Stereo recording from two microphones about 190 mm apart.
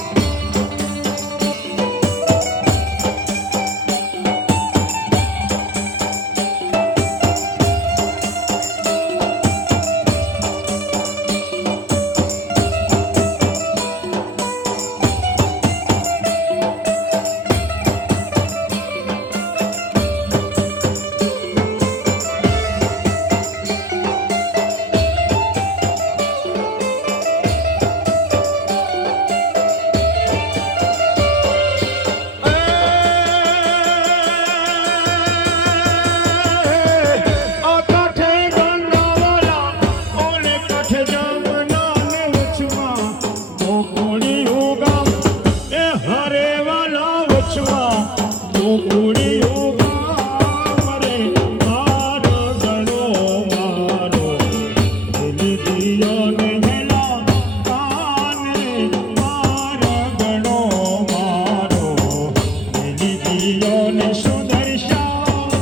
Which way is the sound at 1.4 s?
15° right (ahead or behind).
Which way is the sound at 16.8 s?
10° right (ahead or behind).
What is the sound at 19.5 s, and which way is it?
Music, 10° right (ahead or behind).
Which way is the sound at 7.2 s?
15° right (ahead or behind).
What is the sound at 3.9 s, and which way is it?
Music, 15° right (ahead or behind).